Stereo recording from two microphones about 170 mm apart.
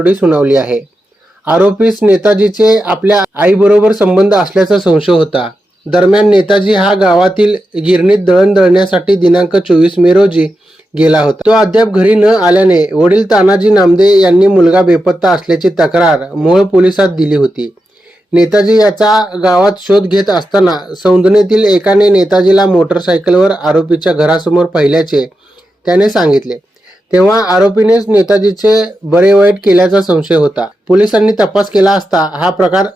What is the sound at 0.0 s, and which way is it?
Speech, 10° right (ahead or behind).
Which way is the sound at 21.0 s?
5° right (ahead or behind).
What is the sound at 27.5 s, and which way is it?
Speech, 5° right (ahead or behind).